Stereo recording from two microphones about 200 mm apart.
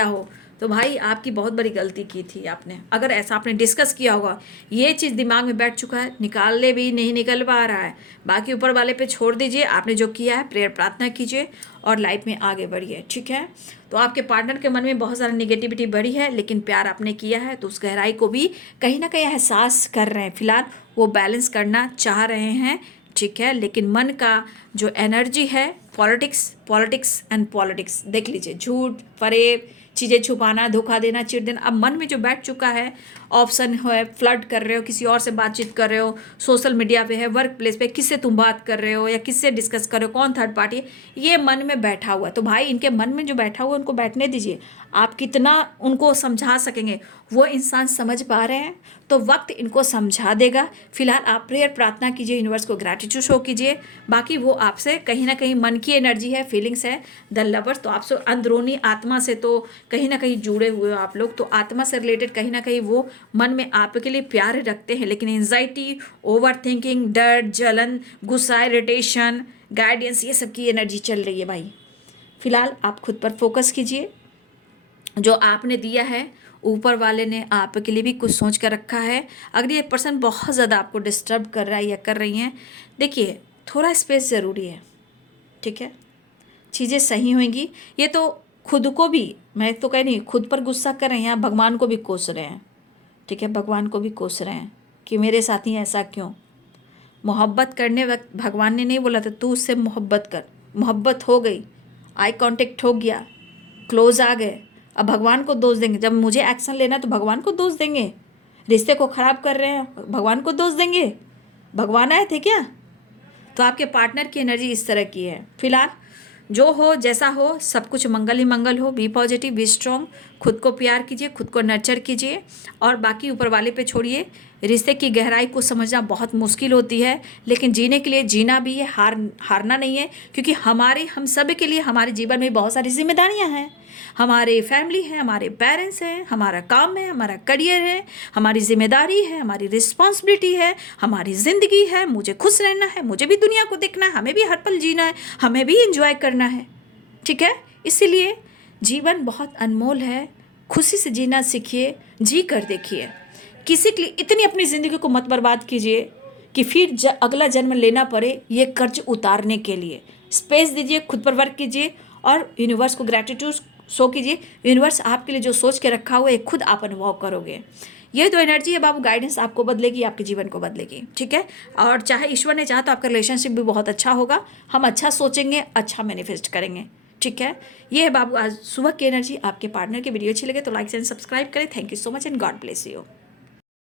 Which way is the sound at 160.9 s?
30° left (ahead or behind).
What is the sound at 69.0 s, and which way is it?
A woman's voice, 55° left (ahead or behind).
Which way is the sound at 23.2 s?
45° left (ahead or behind).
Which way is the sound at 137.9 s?
45° left (ahead or behind).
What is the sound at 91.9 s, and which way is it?
Speech, 30° left (ahead or behind).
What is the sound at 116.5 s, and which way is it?
A woman's voice, 55° left (ahead or behind).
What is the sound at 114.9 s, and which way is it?
A woman's voice, 35° left (ahead or behind).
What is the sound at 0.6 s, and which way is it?
A woman's voice, 50° left (ahead or behind).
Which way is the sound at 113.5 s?
45° left (ahead or behind).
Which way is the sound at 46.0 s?
50° left (ahead or behind).